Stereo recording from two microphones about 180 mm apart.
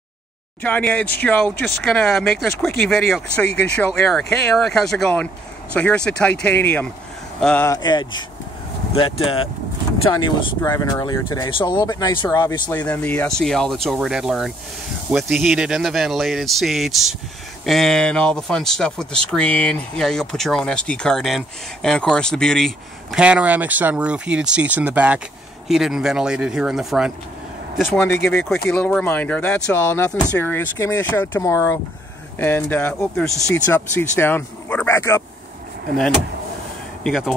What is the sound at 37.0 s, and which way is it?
Speech, centre (ahead or behind).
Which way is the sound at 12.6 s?
10° left (ahead or behind).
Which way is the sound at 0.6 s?
10° left (ahead or behind).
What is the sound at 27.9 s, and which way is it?
Speech, 10° left (ahead or behind).